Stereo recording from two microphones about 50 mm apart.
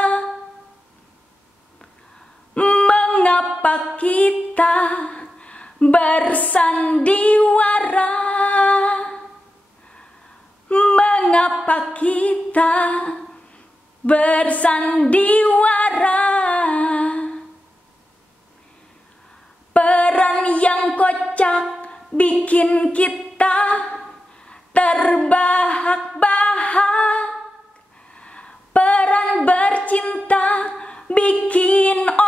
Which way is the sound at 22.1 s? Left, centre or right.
Left.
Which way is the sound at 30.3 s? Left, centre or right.
Left.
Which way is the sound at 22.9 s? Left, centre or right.
Left.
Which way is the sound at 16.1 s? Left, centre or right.
Left.